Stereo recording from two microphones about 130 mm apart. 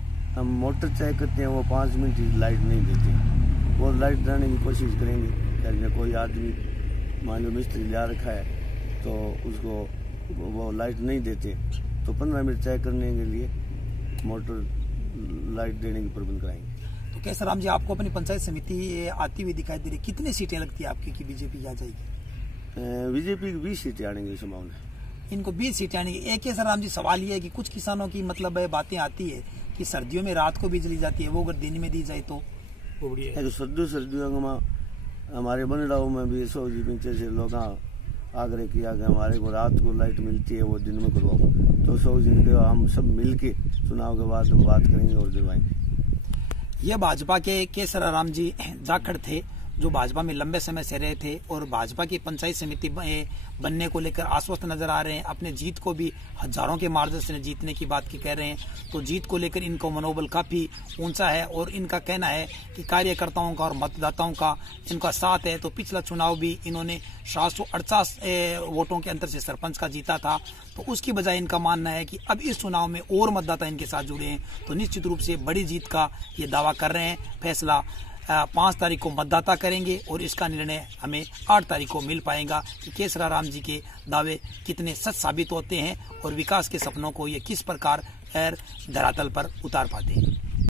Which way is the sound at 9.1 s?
Centre (ahead or behind).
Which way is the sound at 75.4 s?
25° right (ahead or behind).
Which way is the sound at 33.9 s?
Centre (ahead or behind).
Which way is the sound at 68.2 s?
20° right (ahead or behind).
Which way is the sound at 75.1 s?
Centre (ahead or behind).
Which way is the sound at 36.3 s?
25° right (ahead or behind).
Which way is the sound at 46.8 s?
30° right (ahead or behind).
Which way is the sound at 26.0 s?
20° right (ahead or behind).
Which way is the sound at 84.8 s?
20° right (ahead or behind).